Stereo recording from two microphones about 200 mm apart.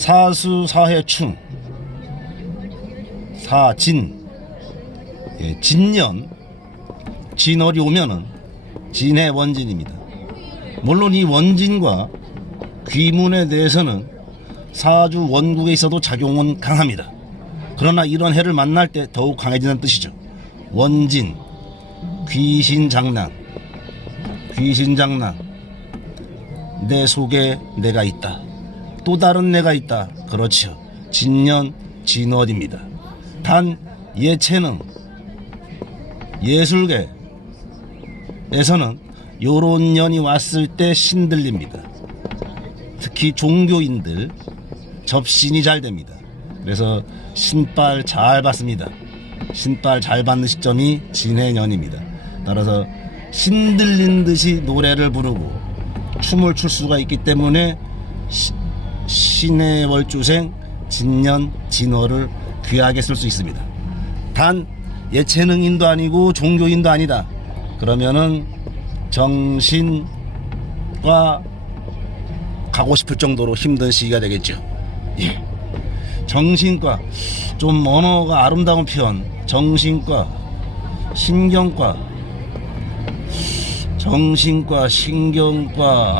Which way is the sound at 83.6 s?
35° right (ahead or behind).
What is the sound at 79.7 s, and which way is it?
A man's voice, 75° right (ahead or behind).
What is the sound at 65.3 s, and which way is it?
Speech, 45° right (ahead or behind).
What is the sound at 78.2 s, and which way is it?
Speech, 40° right (ahead or behind).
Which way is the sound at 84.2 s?
35° right (ahead or behind).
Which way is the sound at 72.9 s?
45° right (ahead or behind).